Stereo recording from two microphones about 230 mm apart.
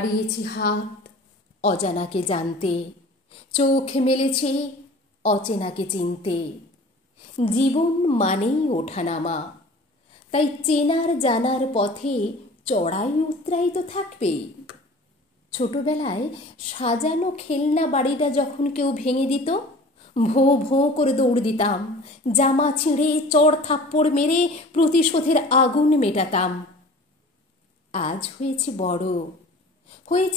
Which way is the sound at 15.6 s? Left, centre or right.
Left.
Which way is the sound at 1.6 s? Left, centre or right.
Left.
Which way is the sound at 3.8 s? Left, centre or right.
Left.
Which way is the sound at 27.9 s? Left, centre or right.
Left.